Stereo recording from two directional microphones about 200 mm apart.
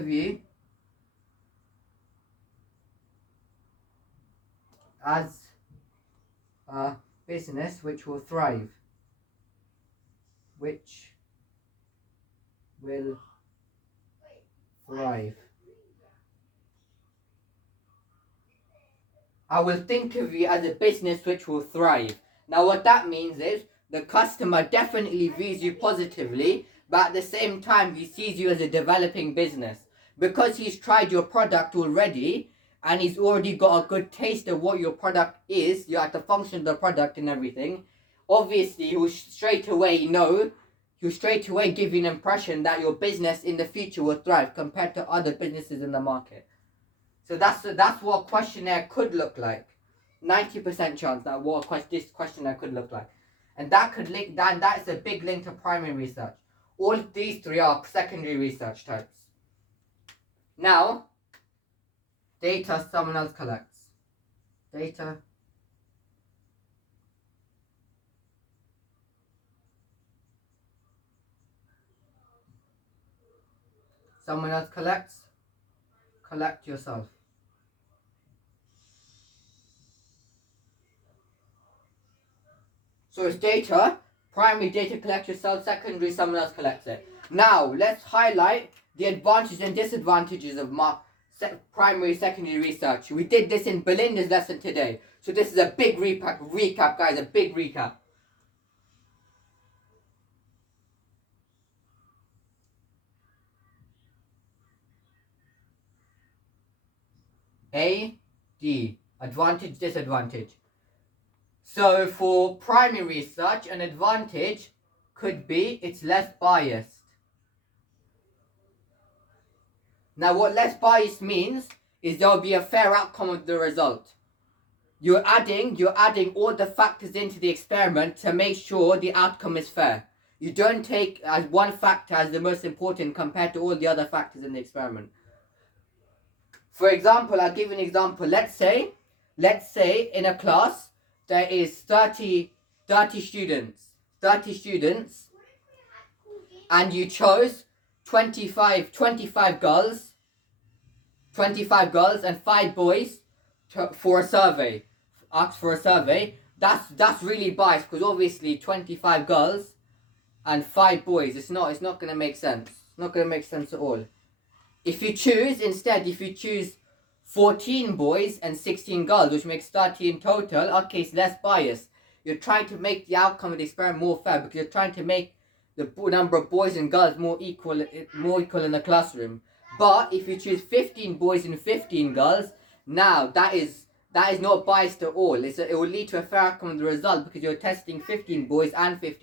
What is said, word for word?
as a business which will thrive, which will thrive. I will think of you as a business which will thrive. Now what that means is the customer definitely views you positively, but at the same time he sees you as a developing business. Because he's tried your product already and he's already got a good taste of what your product is, you have to function of the product and everything, obviously he'll straight away know, he'll straight away give you an impression that your business in the future will thrive compared to other businesses in the market. So that's that's what a questionnaire could look like. ninety percent chance that what a, this questionnaire could look like. And that could link, that, that's a big link to primary research. All of these three are secondary research types. Now, data someone else collects. Data someone else collects. Collect yourself. So it's data, primary data collect yourself, secondary someone else collects it. Now let's highlight the advantages and disadvantages of mar- se- primary secondary research. We did this in Belinda's lesson today. So this is a big recap, recap guys, a big recap. A, D, advantage, disadvantage. So for primary research, an advantage could be it's less biased. Now what less biased means is there will be a fair outcome of the result. You're adding, you're adding all the factors into the experiment to make sure the outcome is fair. You don't take as one factor as the most important compared to all the other factors in the experiment. For example, I'll give you an example. Let's say, let's say in a class there is thirty, thirty students, thirty students, and you chose twenty-five, twenty-five girls, twenty-five girls and five boys to, for a survey, asked for a survey. That's that's really biased because obviously twenty-five girls and five boys. It's not it's not going to make sense. It's not going to make sense at all. If you choose, instead, if you choose fourteen boys and sixteen girls, which makes thirty in total, okay, it's less biased. You're trying to make the outcome of the experiment more fair because you're trying to make the number of boys and girls more equal, more equal in the classroom. But if you choose fifteen boys and fifteen girls, now that is that is not biased at all. It's a, it will lead to a fair outcome of the result because you're testing fifteen boys and fifteen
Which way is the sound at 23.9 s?
30° left (ahead or behind).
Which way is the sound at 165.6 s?
20° left (ahead or behind).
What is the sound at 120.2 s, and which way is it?
A man's voice, 20° left (ahead or behind).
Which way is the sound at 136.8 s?
15° left (ahead or behind).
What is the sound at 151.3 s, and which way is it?
Speech, 20° left (ahead or behind).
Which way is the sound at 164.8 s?
25° left (ahead or behind).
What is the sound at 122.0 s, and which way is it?
Speech, 25° left (ahead or behind).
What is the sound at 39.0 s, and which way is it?
Speech, 25° left (ahead or behind).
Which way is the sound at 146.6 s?
20° left (ahead or behind).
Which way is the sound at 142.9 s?
20° left (ahead or behind).